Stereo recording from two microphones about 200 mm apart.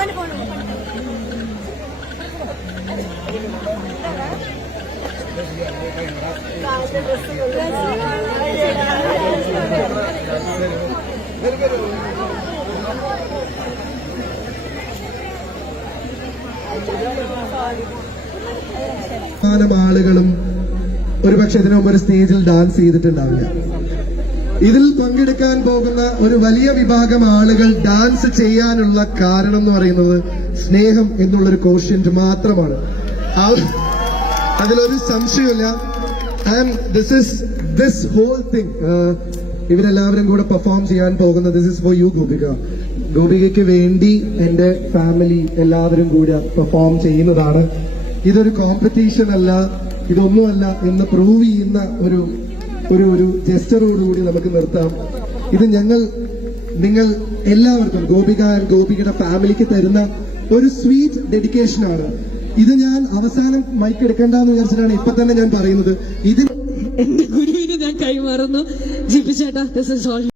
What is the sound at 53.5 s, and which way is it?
Speech, 50° left (ahead or behind).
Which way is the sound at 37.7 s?
55° left (ahead or behind).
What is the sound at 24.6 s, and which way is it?
A man's voice, 55° left (ahead or behind).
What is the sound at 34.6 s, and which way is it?
A man's voice, 45° left (ahead or behind).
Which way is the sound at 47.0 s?
45° left (ahead or behind).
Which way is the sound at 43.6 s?
55° left (ahead or behind).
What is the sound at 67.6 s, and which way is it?
Speech, 10° left (ahead or behind).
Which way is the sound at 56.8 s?
55° left (ahead or behind).